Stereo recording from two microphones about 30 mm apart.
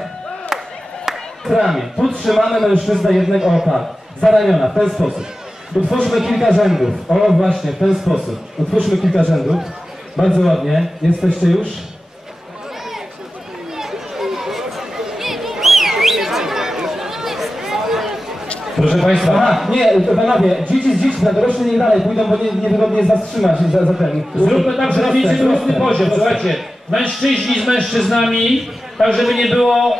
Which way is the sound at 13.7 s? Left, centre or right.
Centre.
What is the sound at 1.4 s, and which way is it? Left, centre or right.
A man's voice, centre.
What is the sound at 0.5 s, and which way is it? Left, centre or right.
Chop, centre.